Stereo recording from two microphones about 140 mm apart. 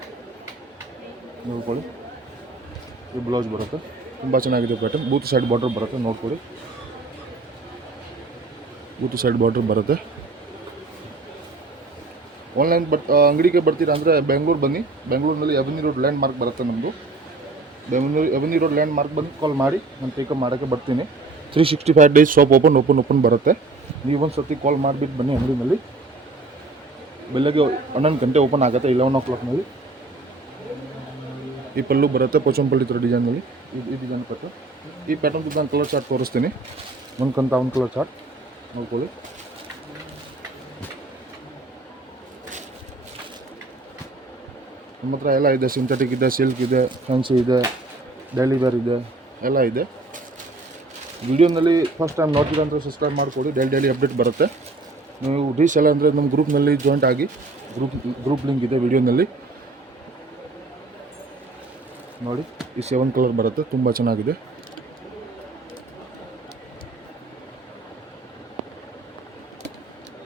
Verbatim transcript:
ನೋಡ್ಕೊಳ್ಳಿ. ಈ ಬ್ಲೌಸ್ ಬರುತ್ತೆ, ತುಂಬ ಚೆನ್ನಾಗಿದೆ ಪ್ಯಾಟರ್ನ್. ಬೂತ್ ಸೈಡ್ ಬಾರ್ಡರ್ ಬರುತ್ತೆ, ನೋಡ್ಕೊಳ್ಳಿ. ಬೂತ್ ಸೈಡ್ ಬಾರ್ಡರ್ ಬರುತ್ತೆ. ಆನ್ಲೈನ್ ಬಟ್ ಅಂಗಡಿಗೆ ಬರ್ತೀರಾ ಅಂದರೆ ಬೆಂಗಳೂರು ಬನ್ನಿ. ಬೆಂಗಳೂರಿನಲ್ಲಿ ಎವನಿ ರೋಡ್ ಲ್ಯಾಂಡ್ ಮಾರ್ಕ್ ಬರುತ್ತೆ ನಮ್ಮದು. ಬೆಂಗಳೂರು ಎವನಿ ರೋಡ್ ಲ್ಯಾಂಡ್ ಮಾರ್ಕ್ ಬಂದು ಕಾಲ್ ಮಾಡಿ, ನಾನು ಪಿಕಪ್ ಮಾಡೋಕ್ಕೆ ಬರ್ತೀನಿ. Three sixty five days shop open open open ಬರುತ್ತೆ. ನೀವೊಂದು ಸರ್ತಿ ಕಾಲ್ ಮಾಡಿಬಿಟ್ಟು ಬನ್ನಿ ಅಂಗಡಿನಲ್ಲಿ. ಬೆಳಗ್ಗೆ ಹನ್ನೊಂದು ಗಂಟೆ ಓಪನ್ ಆಗುತ್ತೆ, ಇಲೆವೆನ್ ಓ ಕ್ಲಾಕ್ನಲ್ಲಿ. ಈ ಪಲ್ಲು ಬರುತ್ತೆ ಪೋಚಂಪಳ್ಳಿ ಥರ ಡಿಸೈನಲ್ಲಿ. ಈ ಈ ಡಿಸೈನ್ ಕಟ್ಟು. ಈ ಪ್ಯಾಟರ್ನ್ ನಾನು ಕಲರ್ ಚಾರ್ಟ್ ತೋರಿಸ್ತೀನಿ. ಒಂದು ಕಂತ ಒಂದು ಕಲರ್ ಚಾರ್ಟ್ ನೋಡ್ಕೊಳ್ಳಿ. ನಮ್ಮ ಹತ್ರ ಎಲ್ಲ ಇದೆ. ಸಿಂಥೆಟಿಕ್ ಇದೆ, ಸಿಲ್ಕ್ ಇದೆ, ಫ್ಯಾನ್ಸಿ ಇದೆ, ಡೈಲಿ ವೇರ್ ಇದೆ, ಎಲ್ಲ ಇದೆ. ವಿಡಿಯೋನಲ್ಲಿ ಫಸ್ಟ್ ಟೈಮ್ ನೋಡ್ತೀರಾ ಅಂದರೆ ಸಬ್ಸ್ಕ್ರೈಬ್ ಮಾಡಿಕೊಡಿ. ಡೈಲಿ ಡೈಲಿ ಅಪ್ಡೇಟ್ ಬರುತ್ತೆ. ನೀವು ರೀಸೆಲ್ಲ ಅಂದರೆ ನಮ್ಮ ಗ್ರೂಪ್ನಲ್ಲಿ ಜಾಯಿಂಟ್ ಆಗಿ. ಗ್ರೂಪ್ ಗ್ರೂಪ್ ಲಿಂಕ್ ಇದೆ ವಿಡಿಯೋನಲ್ಲಿ ನೋಡಿ. ಈ ಸೆವೆನ್ ಕಲರ್ ಬರುತ್ತೆ, ತುಂಬ ಚೆನ್ನಾಗಿದೆ.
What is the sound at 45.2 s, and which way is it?
Speech, 90° right.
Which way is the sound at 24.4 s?
60° right (ahead or behind).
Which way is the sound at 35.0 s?
90° right.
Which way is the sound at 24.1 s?
40° right (ahead or behind).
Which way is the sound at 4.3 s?
90° right.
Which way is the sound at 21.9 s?
70° right (ahead or behind).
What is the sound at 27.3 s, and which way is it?
Speech, 40° right (ahead or behind).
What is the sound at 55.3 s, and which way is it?
Speech, 55° right (ahead or behind).